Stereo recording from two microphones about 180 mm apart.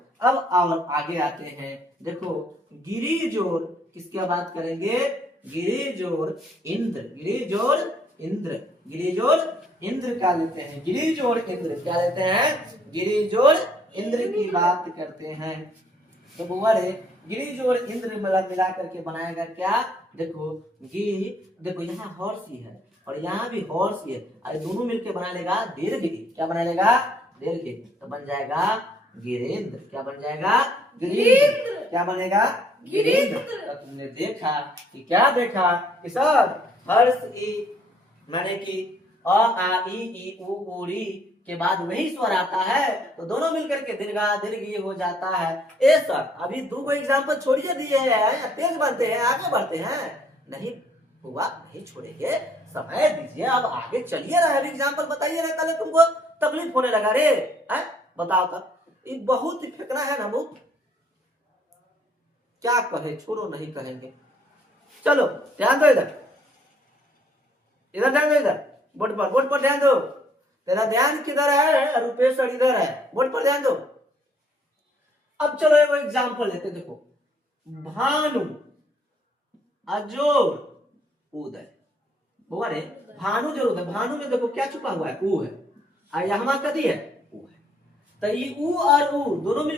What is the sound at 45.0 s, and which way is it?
Speech, centre (ahead or behind).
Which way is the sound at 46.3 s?
5° right (ahead or behind).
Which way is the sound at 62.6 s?
20° right (ahead or behind).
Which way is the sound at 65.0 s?
10° right (ahead or behind).